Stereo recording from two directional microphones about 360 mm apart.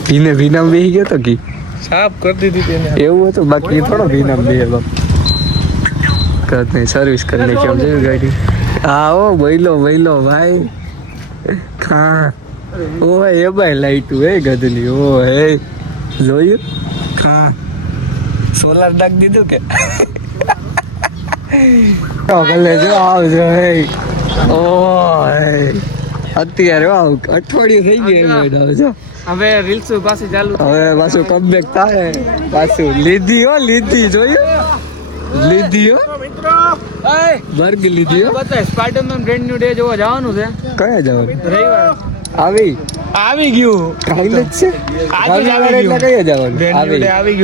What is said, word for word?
ભીને ભીનામ બેસી ગયો તો કી સાફ કરી દીધી તેને એવું હતું બાકી થોડો ભીનામ બે બાપ કરને સર્વિસ કરીને કેમ છે ગાડી આવો બોલો બોલો ભાઈ હા ઓ એ ભાઈ લાઈટ હે ગદલી ઓ હે જોયું હા સોલાર નાખ દીધું કે ભલે જો આવજો હે ઓ હે અત્યારે આવ અઠવાડિયું થઈ ગયું જો હવે રીલ્સ પાછી ચાલુ હવે પાછું કમબેક થાય પાછું લીધી હો લીધી જોયું લીધી હો મિત્રો એ વર્ગ લીધી હો બતાય સ્પાઇડરમેન બ્રેન્ડ ન્યુ ડે જોવા જવાનું છે કયા જવાનું રવિવાર આવી આવી ગયું કાલે જ છે આજે આવે એટલે કયા જવાનું બ્રેન્ડ ન્યુ ડે આવી ગયું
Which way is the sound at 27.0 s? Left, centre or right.
Left.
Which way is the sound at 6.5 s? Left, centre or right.
Centre.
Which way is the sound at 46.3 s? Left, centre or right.
Right.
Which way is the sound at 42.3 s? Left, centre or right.
Centre.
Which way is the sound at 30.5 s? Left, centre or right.
Left.